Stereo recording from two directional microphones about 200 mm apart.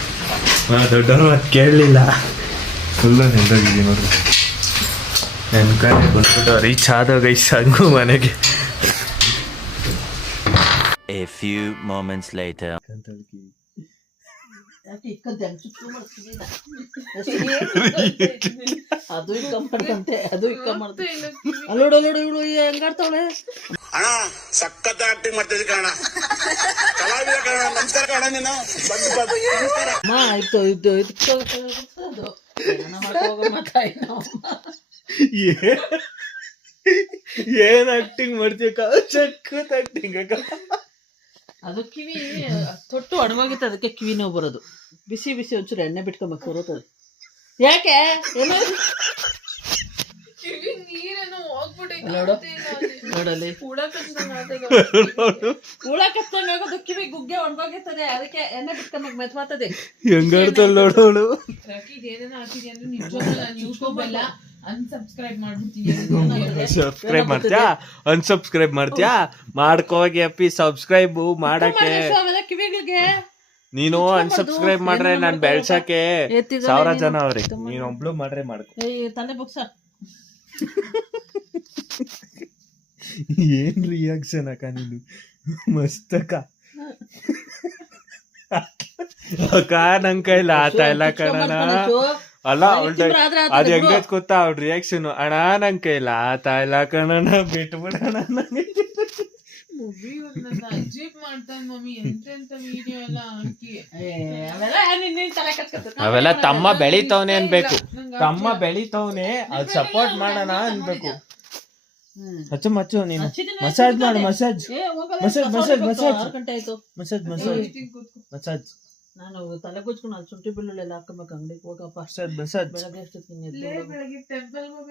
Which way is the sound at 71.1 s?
15° left (ahead or behind).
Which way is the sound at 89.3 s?
30° left (ahead or behind).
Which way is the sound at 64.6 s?
40° left (ahead or behind).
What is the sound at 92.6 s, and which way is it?
A man's voice, 20° left (ahead or behind).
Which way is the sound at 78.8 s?
20° left (ahead or behind).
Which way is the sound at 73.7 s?
5° left (ahead or behind).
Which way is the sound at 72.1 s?
45° left (ahead or behind).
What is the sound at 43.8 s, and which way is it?
Speech, 30° left (ahead or behind).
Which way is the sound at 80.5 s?
5° left (ahead or behind).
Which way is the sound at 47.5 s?
40° left (ahead or behind).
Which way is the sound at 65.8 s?
15° left (ahead or behind).